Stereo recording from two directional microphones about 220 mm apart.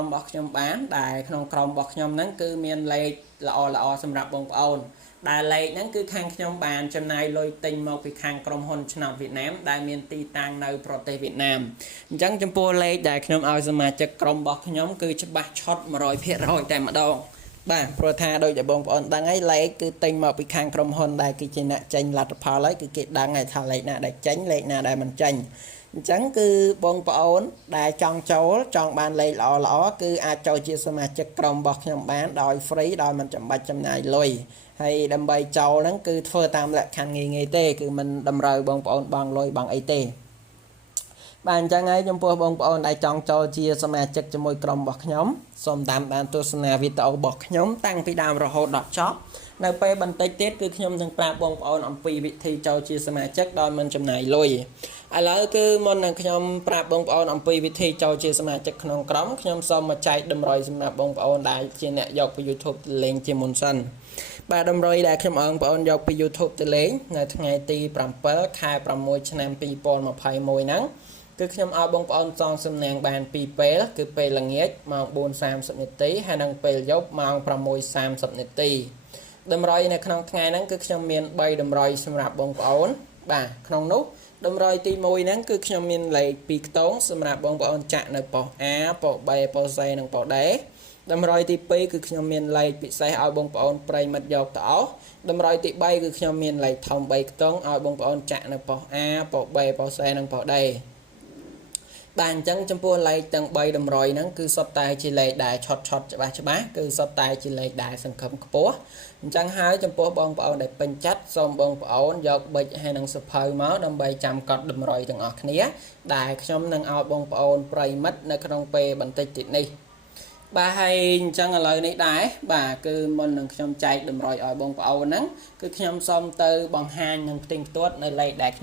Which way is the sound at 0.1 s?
40° right (ahead or behind).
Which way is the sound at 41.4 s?
20° right (ahead or behind).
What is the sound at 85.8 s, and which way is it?
Speech, 50° right (ahead or behind).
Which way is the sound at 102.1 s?
40° right (ahead or behind).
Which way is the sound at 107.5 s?
40° right (ahead or behind).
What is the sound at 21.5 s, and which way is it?
Speech, 30° right (ahead or behind).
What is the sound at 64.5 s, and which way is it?
Speech, 45° right (ahead or behind).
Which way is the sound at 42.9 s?
20° right (ahead or behind).